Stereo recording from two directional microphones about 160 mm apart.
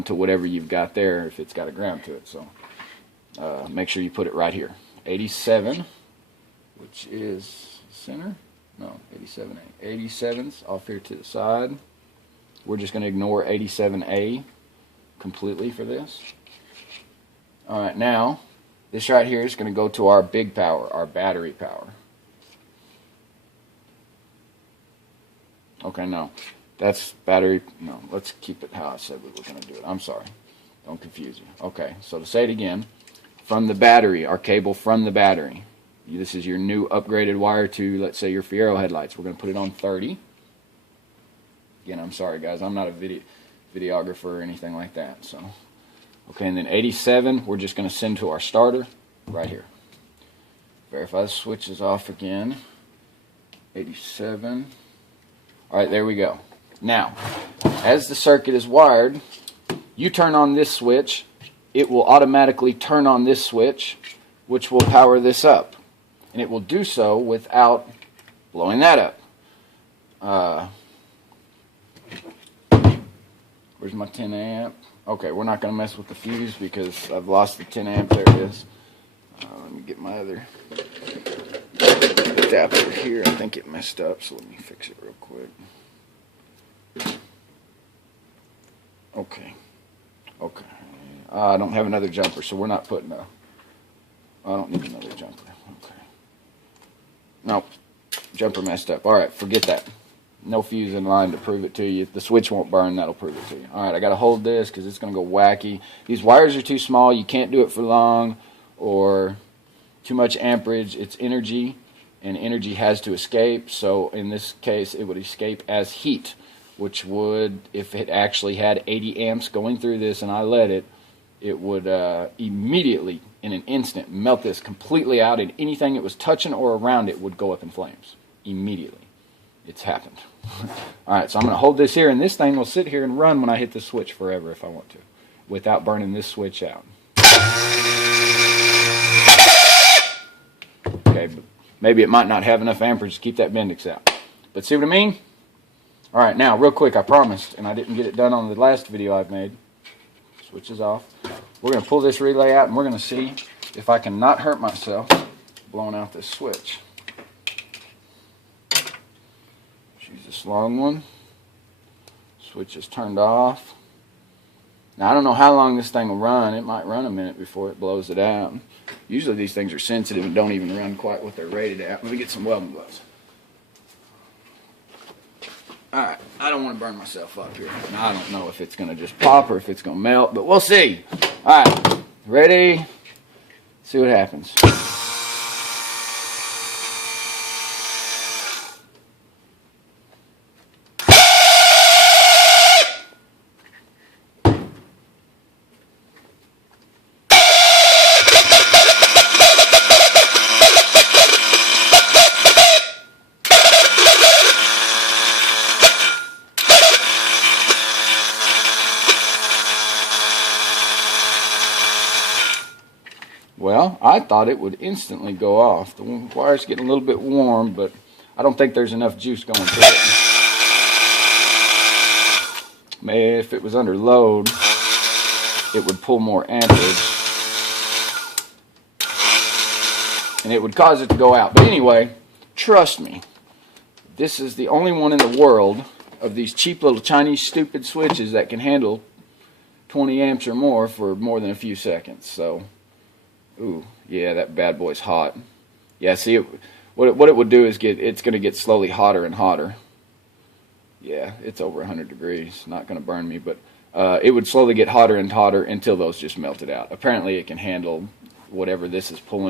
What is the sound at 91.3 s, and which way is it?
Speech, 40° right (ahead or behind).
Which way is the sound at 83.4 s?
65° right (ahead or behind).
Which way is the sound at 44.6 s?
60° right (ahead or behind).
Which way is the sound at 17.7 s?
35° right (ahead or behind).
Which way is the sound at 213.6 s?
35° right (ahead or behind).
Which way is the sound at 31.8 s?
35° right (ahead or behind).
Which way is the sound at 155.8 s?
45° right (ahead or behind).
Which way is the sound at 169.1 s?
55° right (ahead or behind).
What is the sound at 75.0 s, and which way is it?
Speech, 40° right (ahead or behind).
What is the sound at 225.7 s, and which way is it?
Speech, 40° right (ahead or behind).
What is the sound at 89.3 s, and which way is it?
Speech, 60° right (ahead or behind).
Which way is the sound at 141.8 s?
50° right (ahead or behind).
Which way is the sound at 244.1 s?
50° right (ahead or behind).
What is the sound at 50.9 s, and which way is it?
Speech, 40° right (ahead or behind).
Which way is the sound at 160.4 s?
40° right (ahead or behind).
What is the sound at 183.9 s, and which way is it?
Speech, 45° right (ahead or behind).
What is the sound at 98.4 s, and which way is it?
Speech, 45° right (ahead or behind).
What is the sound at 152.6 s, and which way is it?
Speech, 30° right (ahead or behind).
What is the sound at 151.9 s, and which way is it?
A man's voice, 40° right (ahead or behind).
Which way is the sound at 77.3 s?
45° right (ahead or behind).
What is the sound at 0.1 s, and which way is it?
Speech, 40° right (ahead or behind).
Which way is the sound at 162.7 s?
35° right (ahead or behind).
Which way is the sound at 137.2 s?
Centre (ahead or behind).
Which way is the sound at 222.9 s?
40° right (ahead or behind).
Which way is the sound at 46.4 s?
35° right (ahead or behind).